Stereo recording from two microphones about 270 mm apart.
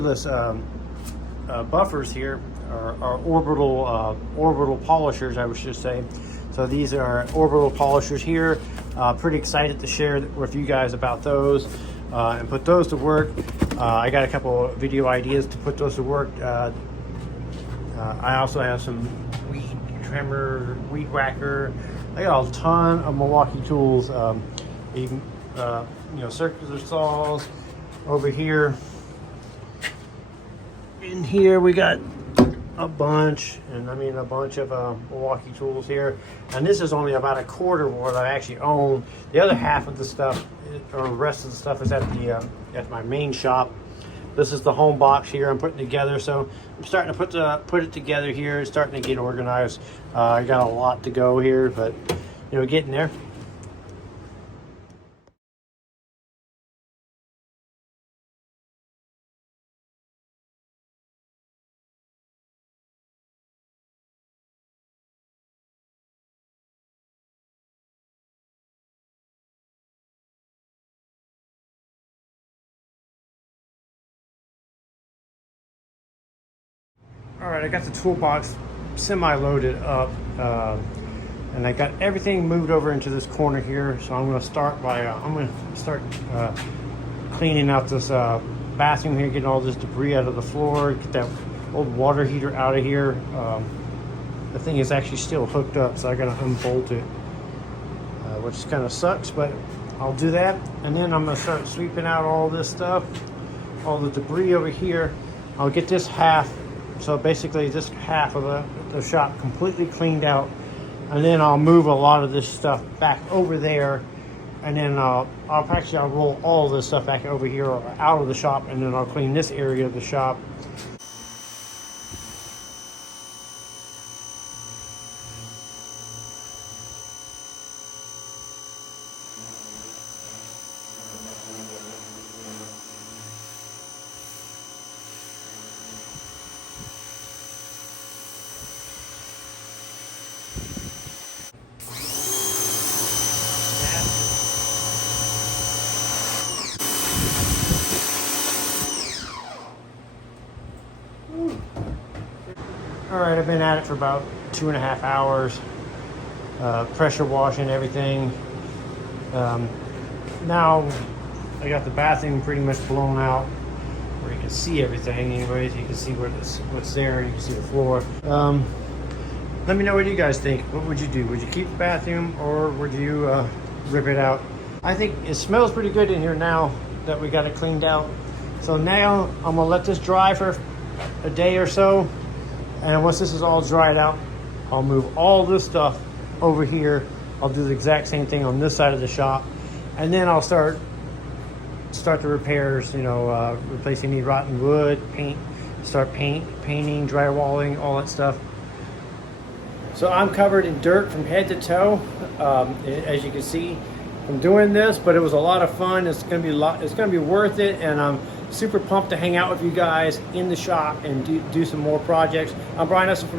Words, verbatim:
This um, uh, buffers here are, are orbital uh, orbital polishers, I should say. So these are orbital polishers here. Uh, pretty excited to share with you guys about those uh, and put those to work. Uh, I got a couple of video ideas to put those to work. Uh, uh, I also have some weed trimmer, weed whacker. I got a ton of Milwaukee tools. Um, even, uh, you know, circular saws over here. In here we got a bunch, and I mean a bunch of uh, Milwaukee tools here, and this is only about a quarter of what I actually own. The other half of the stuff, or the rest of the stuff, is at the uh, at my main shop. This is the home box here I'm putting together, so I'm starting to put the put it together here. It's starting to get organized. Uh, I got a lot to go here, but you know, getting there. All right, I got the toolbox semi-loaded up, uh, and I got everything moved over into this corner here. So I'm going to start by uh, I'm going to start uh, cleaning out this uh, bathroom here, getting all this debris out of the floor, get that old water heater out of here. Um, the thing is actually still hooked up, so I got to unbolt it, uh, which kind of sucks, but I'll do that. And then I'm going to start sweeping out all this stuff, all the debris over here. I'll get this half. So basically this half of the, the shop completely cleaned out, and then I'll move a lot of this stuff back over there, and then I'll, I'll actually I'll roll all of this stuff back over here or out of the shop, and then I'll clean this area of the shop. All right, I've been at it for about two and a half hours, uh, pressure washing everything. Um, now I got the bathroom pretty much blown out where you can see everything. Anyways, you can see what it's, what's there. You can see the floor. Um, let me know what you guys think. What would you do? Would you keep the bathroom, or would you uh, rip it out? I think it smells pretty good in here now that we got it cleaned out. So now I'm gonna let this dry for a day or so. And once this is all dried out, I'll move all this stuff over here. I'll do the exact same thing on this side of the shop. And then I'll start start the repairs, you know, uh, replacing any rotten wood, paint, start paint, painting, drywalling, all that stuff. So I'm covered in dirt from head to toe, um, as you can see from doing this, but it was a lot of fun. It's gonna be a lot, it's gonna be worth it, and I'm super pumped to hang out with you guys in the shop and do, do some more projects. I'm Brian Esselstyn from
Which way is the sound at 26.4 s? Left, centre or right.
Centre.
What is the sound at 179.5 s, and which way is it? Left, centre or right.
Speech, centre.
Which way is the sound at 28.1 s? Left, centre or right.
Centre.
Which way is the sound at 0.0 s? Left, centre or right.
Centre.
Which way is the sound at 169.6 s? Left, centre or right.
Centre.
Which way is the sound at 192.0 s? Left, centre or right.
Centre.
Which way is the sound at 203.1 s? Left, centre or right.
Centre.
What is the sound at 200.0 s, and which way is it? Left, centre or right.
Speech, centre.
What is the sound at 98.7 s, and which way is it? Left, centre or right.
Speech, centre.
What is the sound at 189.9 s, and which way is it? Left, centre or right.
Speech, centre.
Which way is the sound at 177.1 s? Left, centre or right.
Centre.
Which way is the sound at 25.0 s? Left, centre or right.
Centre.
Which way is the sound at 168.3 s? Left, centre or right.
Centre.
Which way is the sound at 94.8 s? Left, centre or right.
Centre.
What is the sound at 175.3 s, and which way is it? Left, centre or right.
Speech, centre.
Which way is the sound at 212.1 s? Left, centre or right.
Centre.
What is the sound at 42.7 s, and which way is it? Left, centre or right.
Speech, centre.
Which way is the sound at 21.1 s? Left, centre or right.
Centre.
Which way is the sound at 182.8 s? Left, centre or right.
Centre.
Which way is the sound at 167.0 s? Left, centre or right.
Centre.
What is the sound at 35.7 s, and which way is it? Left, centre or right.
Speech, centre.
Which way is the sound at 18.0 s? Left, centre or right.
Centre.